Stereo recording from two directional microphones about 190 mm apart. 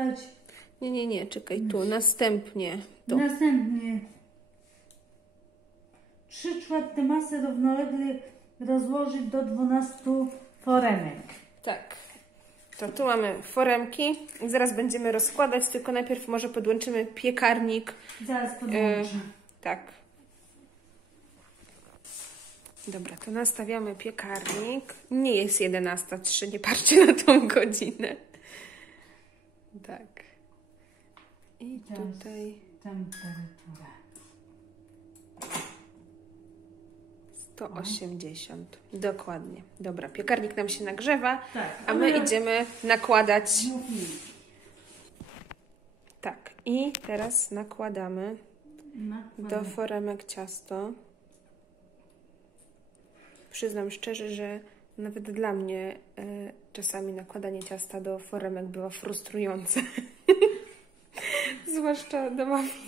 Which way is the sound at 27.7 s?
5° left (ahead or behind).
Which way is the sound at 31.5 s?
5° left (ahead or behind).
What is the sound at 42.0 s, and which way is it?
Speech, centre (ahead or behind).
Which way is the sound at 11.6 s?
25° left (ahead or behind).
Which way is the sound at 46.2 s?
10° right (ahead or behind).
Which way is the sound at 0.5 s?
20° left (ahead or behind).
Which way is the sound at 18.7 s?
Centre (ahead or behind).